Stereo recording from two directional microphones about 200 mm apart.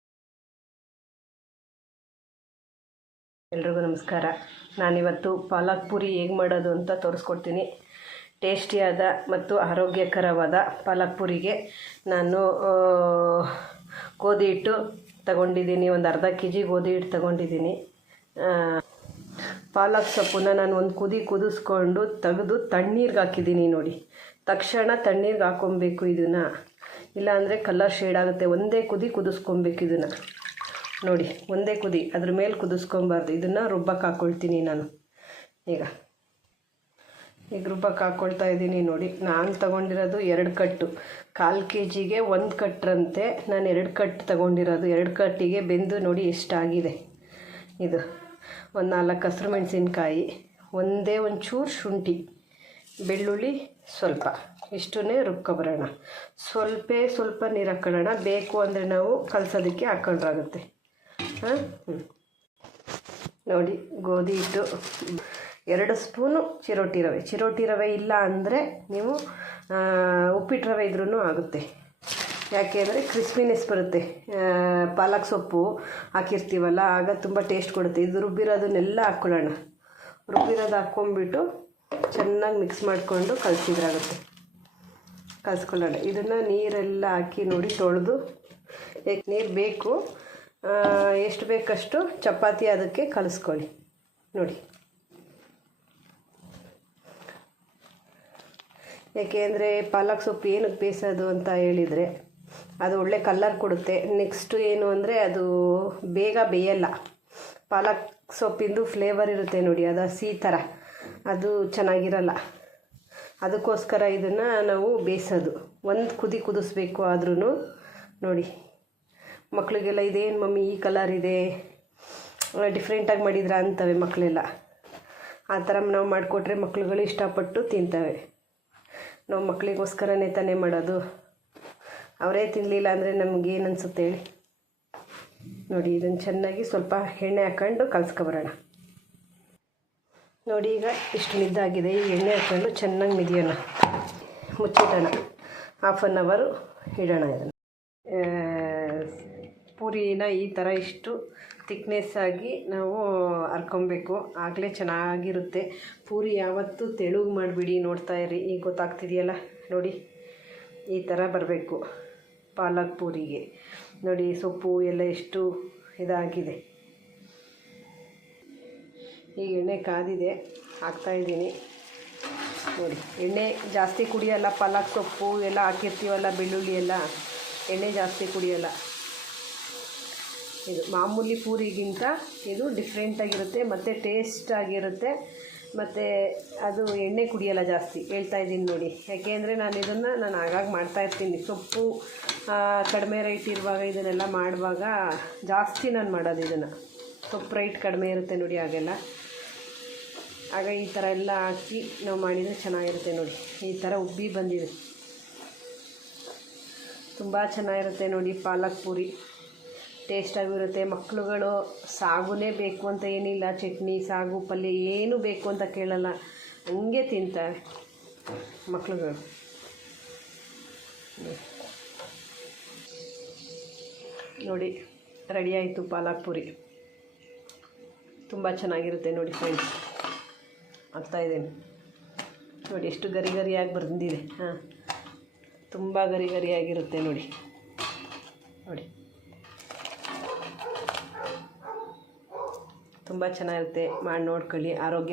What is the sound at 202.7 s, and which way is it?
Speech, 20° right (ahead or behind).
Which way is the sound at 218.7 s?
15° right (ahead or behind).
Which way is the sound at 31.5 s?
15° right (ahead or behind).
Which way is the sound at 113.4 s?
10° right (ahead or behind).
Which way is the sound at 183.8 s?
15° right (ahead or behind).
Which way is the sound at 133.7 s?
15° right (ahead or behind).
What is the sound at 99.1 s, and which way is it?
A woman's voice, 15° right (ahead or behind).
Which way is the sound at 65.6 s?
15° right (ahead or behind).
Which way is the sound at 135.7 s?
10° right (ahead or behind).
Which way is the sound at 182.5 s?
15° right (ahead or behind).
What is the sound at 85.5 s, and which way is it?
Speech, 15° right (ahead or behind).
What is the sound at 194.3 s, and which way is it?
Speech, 15° right (ahead or behind).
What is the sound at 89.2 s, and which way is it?
A woman's voice, 20° right (ahead or behind).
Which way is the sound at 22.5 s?
10° right (ahead or behind).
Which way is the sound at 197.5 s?
15° right (ahead or behind).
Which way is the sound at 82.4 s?
15° right (ahead or behind).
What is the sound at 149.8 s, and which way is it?
A woman's voice, centre (ahead or behind).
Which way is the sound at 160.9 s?
10° right (ahead or behind).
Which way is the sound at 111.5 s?
15° right (ahead or behind).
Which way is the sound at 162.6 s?
10° right (ahead or behind).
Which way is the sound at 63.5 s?
15° right (ahead or behind).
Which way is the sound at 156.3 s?
15° left (ahead or behind).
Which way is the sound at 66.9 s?
15° right (ahead or behind).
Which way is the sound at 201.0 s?
20° right (ahead or behind).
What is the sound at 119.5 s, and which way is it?
A man's voice, 15° right (ahead or behind).